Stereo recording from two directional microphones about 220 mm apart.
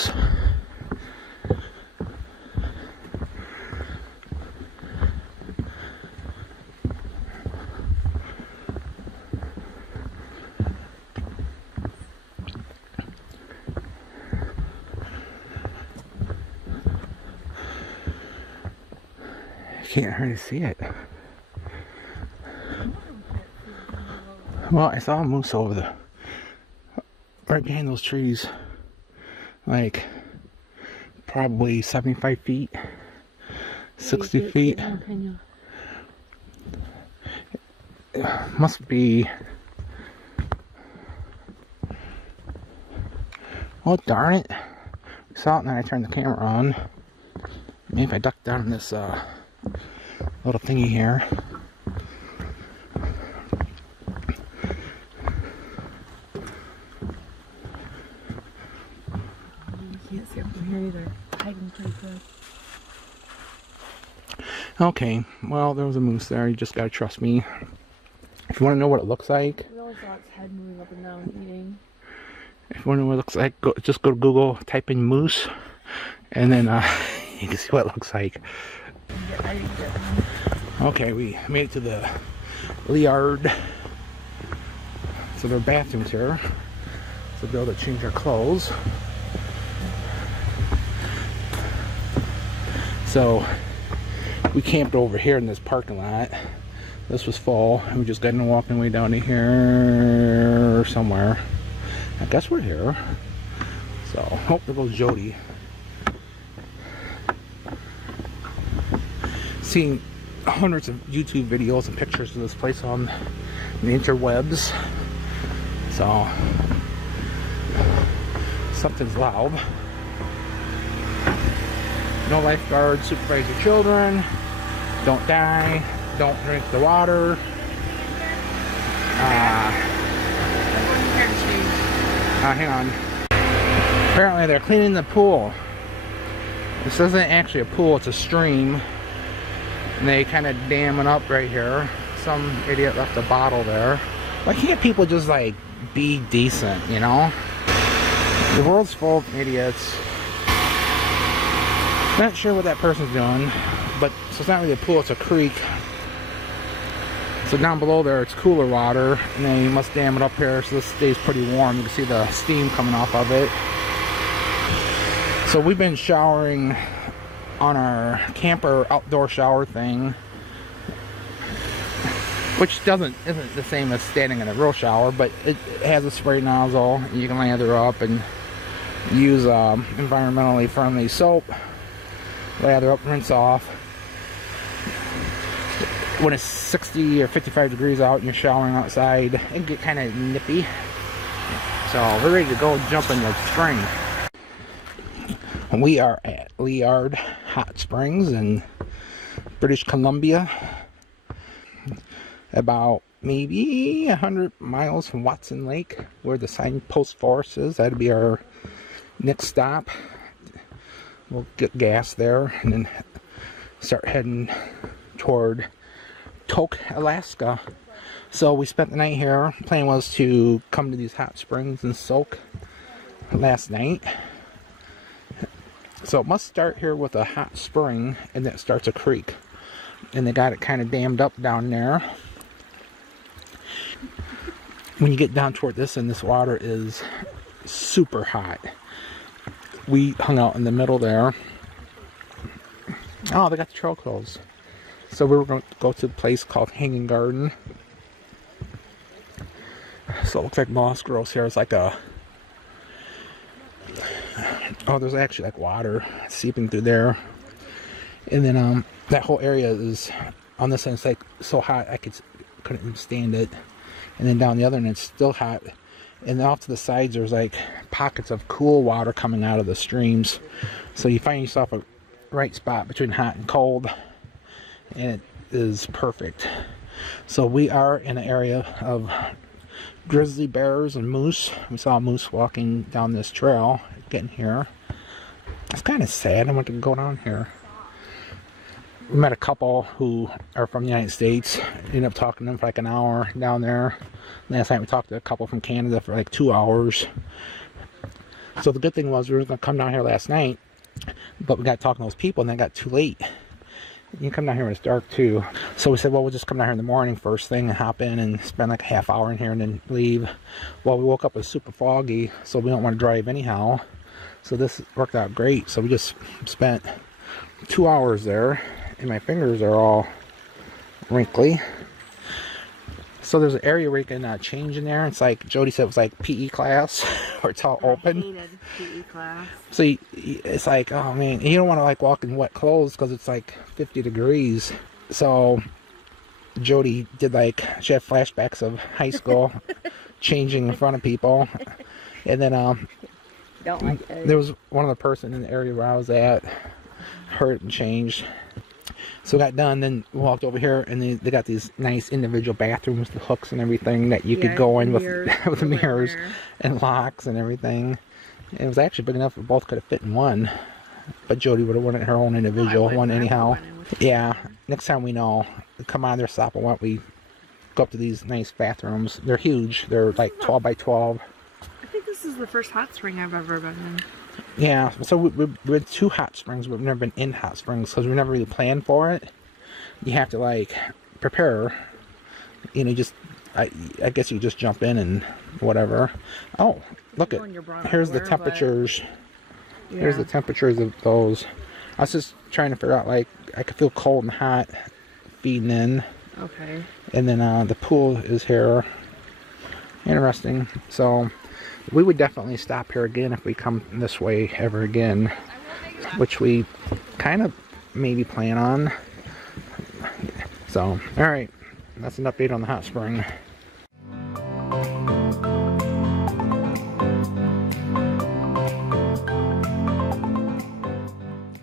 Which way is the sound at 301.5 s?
25° left (ahead or behind).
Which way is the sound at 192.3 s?
10° left (ahead or behind).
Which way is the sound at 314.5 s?
10° left (ahead or behind).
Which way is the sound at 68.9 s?
20° left (ahead or behind).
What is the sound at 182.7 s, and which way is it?
Speech, 40° left (ahead or behind).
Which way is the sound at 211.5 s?
35° left (ahead or behind).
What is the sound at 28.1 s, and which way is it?
Speech, 20° left (ahead or behind).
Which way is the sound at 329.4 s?
30° left (ahead or behind).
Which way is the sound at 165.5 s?
35° left (ahead or behind).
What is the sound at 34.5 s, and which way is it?
Speech, 25° left (ahead or behind).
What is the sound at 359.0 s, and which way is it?
Speech, 25° left (ahead or behind).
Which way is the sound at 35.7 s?
30° left (ahead or behind).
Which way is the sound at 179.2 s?
45° left (ahead or behind).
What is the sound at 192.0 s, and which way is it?
Speech, 20° left (ahead or behind).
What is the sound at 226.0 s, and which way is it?
Speech, 40° left (ahead or behind).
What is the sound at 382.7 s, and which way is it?
Speech, 35° left (ahead or behind).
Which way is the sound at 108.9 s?
25° right (ahead or behind).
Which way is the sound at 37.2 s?
25° left (ahead or behind).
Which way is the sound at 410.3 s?
Centre (ahead or behind).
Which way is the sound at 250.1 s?
25° left (ahead or behind).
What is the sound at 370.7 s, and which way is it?
Speech, 15° left (ahead or behind).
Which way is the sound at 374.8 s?
30° left (ahead or behind).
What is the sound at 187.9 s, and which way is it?
Speech, 30° left (ahead or behind).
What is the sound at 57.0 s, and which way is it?
Rowboat, 20° right (ahead or behind).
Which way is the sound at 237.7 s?
30° left (ahead or behind).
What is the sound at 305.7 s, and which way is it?
Speech, 30° left (ahead or behind).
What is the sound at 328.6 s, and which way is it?
Speech, 35° left (ahead or behind).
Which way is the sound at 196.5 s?
40° left (ahead or behind).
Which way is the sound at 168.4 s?
35° left (ahead or behind).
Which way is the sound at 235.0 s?
35° left (ahead or behind).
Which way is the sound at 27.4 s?
35° left (ahead or behind).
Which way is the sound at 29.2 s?
40° left (ahead or behind).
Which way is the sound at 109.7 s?
40° left (ahead or behind).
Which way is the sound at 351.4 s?
30° left (ahead or behind).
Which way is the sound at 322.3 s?
30° left (ahead or behind).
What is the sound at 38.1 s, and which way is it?
Speech, 20° left (ahead or behind).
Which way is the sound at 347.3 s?
30° left (ahead or behind).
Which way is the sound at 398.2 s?
30° left (ahead or behind).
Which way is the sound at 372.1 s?
35° right (ahead or behind).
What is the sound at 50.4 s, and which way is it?
Speech, 35° left (ahead or behind).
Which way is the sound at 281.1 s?
35° left (ahead or behind).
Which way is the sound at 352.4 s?
10° left (ahead or behind).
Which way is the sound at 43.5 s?
30° left (ahead or behind).